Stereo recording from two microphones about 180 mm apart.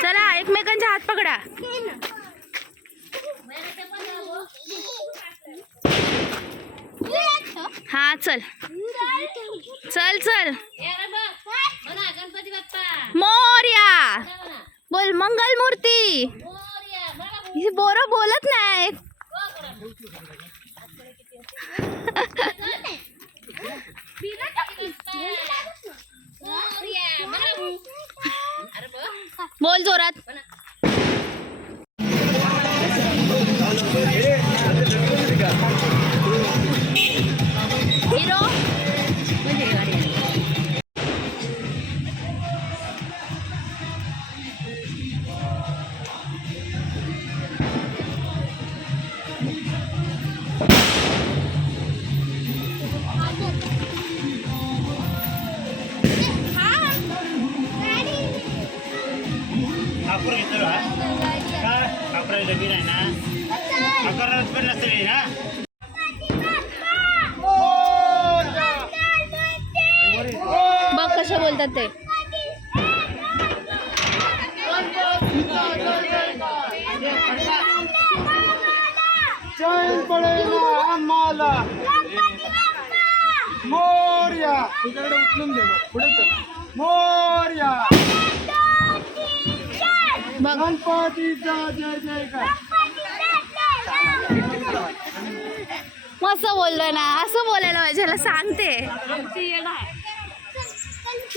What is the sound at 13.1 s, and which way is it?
A child's voice, 5° right (ahead or behind).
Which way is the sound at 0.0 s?
10° right (ahead or behind).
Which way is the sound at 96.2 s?
5° left (ahead or behind).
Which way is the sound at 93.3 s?
5° right (ahead or behind).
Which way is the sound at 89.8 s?
5° left (ahead or behind).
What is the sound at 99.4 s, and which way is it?
A man's voice, 10° left (ahead or behind).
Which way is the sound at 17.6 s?
10° left (ahead or behind).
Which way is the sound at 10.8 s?
35° left (ahead or behind).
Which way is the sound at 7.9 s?
5° right (ahead or behind).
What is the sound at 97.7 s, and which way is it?
A woman's voice, 15° right (ahead or behind).